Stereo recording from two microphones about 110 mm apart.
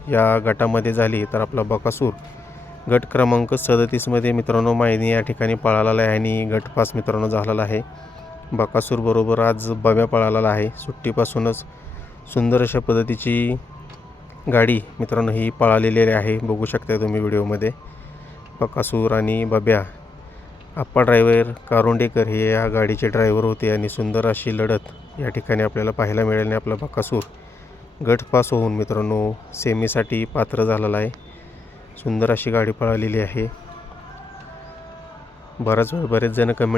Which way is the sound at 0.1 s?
20° left (ahead or behind).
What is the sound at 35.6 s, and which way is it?
Speech, 20° left (ahead or behind).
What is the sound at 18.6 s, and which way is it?
Speech, 20° left (ahead or behind).